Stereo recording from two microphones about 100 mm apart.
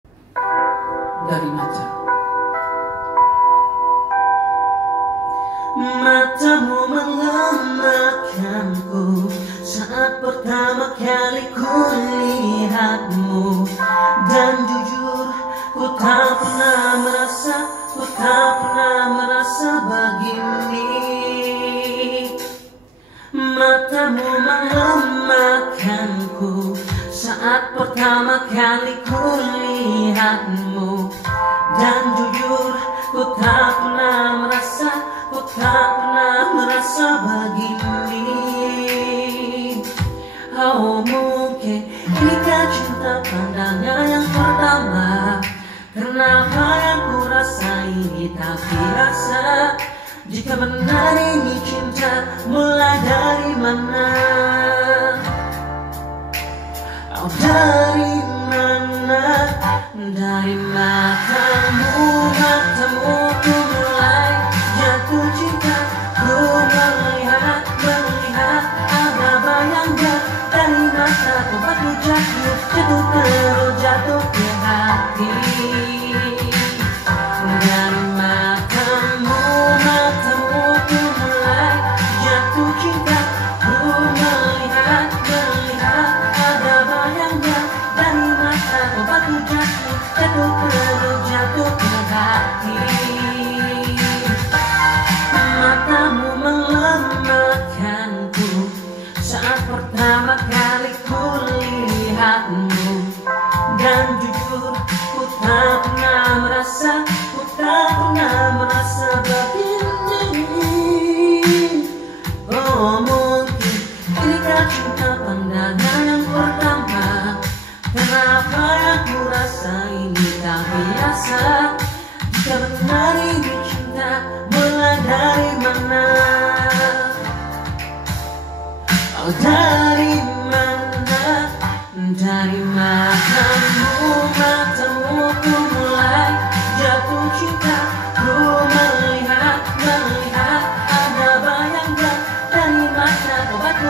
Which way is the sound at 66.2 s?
30° left (ahead or behind).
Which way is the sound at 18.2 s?
30° left (ahead or behind).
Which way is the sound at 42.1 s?
30° left (ahead or behind).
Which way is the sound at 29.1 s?
30° left (ahead or behind).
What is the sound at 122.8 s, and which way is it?
Music, 35° left (ahead or behind).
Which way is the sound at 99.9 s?
35° left (ahead or behind).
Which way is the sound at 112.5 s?
35° left (ahead or behind).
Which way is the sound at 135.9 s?
35° left (ahead or behind).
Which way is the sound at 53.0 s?
30° left (ahead or behind).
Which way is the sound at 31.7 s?
25° left (ahead or behind).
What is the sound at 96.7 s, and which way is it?
Music, 35° left (ahead or behind).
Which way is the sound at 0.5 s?
35° left (ahead or behind).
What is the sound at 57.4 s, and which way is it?
Music, 25° left (ahead or behind).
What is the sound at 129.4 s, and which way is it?
Music, 30° left (ahead or behind).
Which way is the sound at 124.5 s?
35° left (ahead or behind).